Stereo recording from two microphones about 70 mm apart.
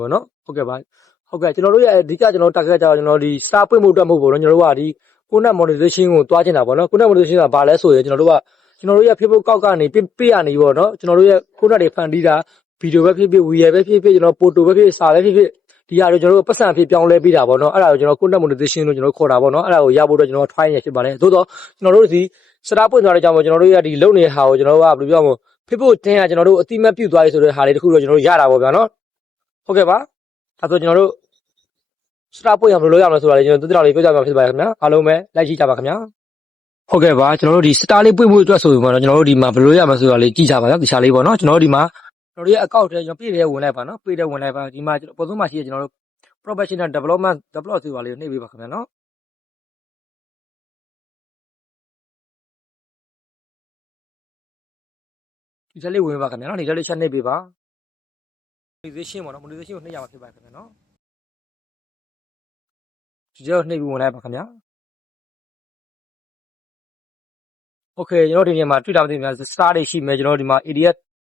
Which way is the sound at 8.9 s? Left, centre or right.
Left.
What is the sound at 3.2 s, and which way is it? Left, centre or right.
Speech, left.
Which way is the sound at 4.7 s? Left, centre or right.
Left.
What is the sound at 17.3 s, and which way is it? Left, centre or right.
Speech, centre.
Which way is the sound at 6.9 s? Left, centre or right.
Centre.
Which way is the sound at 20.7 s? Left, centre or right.
Left.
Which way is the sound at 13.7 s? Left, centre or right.
Centre.